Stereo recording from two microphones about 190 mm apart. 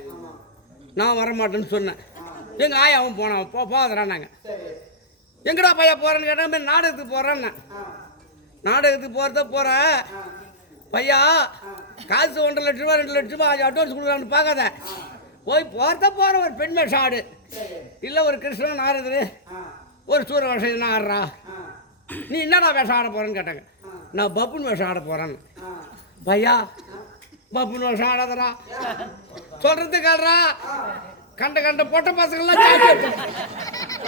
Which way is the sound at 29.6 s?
55° left (ahead or behind).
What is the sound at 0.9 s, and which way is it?
A man's voice, 60° left (ahead or behind).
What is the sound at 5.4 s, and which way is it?
A man's voice, 55° left (ahead or behind).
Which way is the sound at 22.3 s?
55° left (ahead or behind).